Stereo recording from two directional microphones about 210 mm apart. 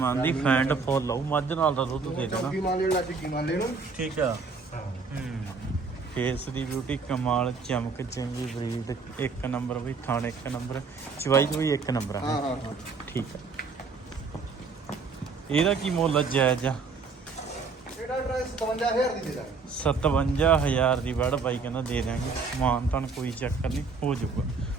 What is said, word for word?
ਮੰਦੀ ਫੈਂਟ ਫੁੱਲ ਲਾਉ ਮੱਝ ਨਾਲ ਦਾ ਦੁੱਧ ਦੇ ਦੇਣਾ। ਚੌਕੀ ਮੰਨ ਲੈ ਲਾ ਚਿੱਕੀ ਮੰਨ ਲੈ ਨੂੰ। ਠੀਕ ਆ। ਹਾਂ ਹੂੰ ਫੇਸ ਦੀ ਬਿਊਟੀ ਕਮਾਲ, ਚਮਕ ਚੰਗੀ, ਬਰੀਡ ਇੱਕ ਨੰਬਰ ਬਈ, ਥਾਣ ਇੱਕ ਨੰਬਰ, ਚਵਾਈ ਚ ਵੀ ਇੱਕ ਨੰਬਰ ਆ। ਹਾਂ ਹਾਂ ਹਾਂ ਠੀਕ ਆ। ਇਹਦਾ ਕੀ ਮੁੱਲ ਜਾਇਜ਼ ਆ? ਇਹਦਾ ਪ੍ਰਾਈਸ ਸਤਵੰਜਾ ਹਜ਼ਾਰ ਦੀ ਦੇ ਦਾਂਗੇ। ਸਤਵੰਜਾ ਹਜ਼ਾਰ ਦੀ ਵੜ ਬਾਈ ਕਹਿੰਦਾ ਦੇ ਦਾਂਗੇ। ਮਾਨ ਤਾਨ ਕੋਈ ਚੱਕਰ ਨਹੀਂ, ਹੋ ਜਾਊਗਾ।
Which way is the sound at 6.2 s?
5° left (ahead or behind).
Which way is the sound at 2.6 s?
50° left (ahead or behind).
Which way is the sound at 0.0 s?
10° left (ahead or behind).